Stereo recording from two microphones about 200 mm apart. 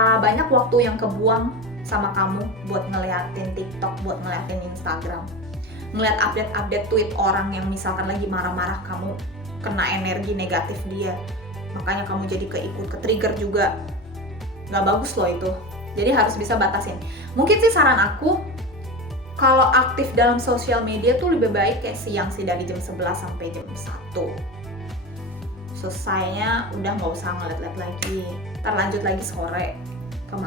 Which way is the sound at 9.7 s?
55° right (ahead or behind).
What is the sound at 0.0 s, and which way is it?
Speech, 60° right (ahead or behind).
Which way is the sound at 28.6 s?
55° right (ahead or behind).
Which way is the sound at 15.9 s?
55° right (ahead or behind).